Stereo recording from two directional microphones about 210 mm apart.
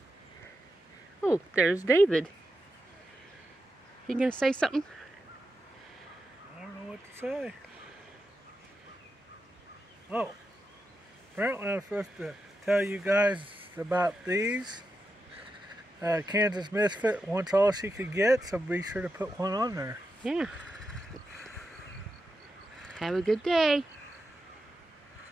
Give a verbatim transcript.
Oh, there's David. You gonna say something? I don't know what to say. Oh, apparently I'm supposed to tell you guys about these. Uh, Kansas Misfit wants all she could get, so be sure to put one on there. Yeah. Have a good day.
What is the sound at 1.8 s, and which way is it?
Speech, 15° left (ahead or behind).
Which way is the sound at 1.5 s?
5° right (ahead or behind).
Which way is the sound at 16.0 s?
15° right (ahead or behind).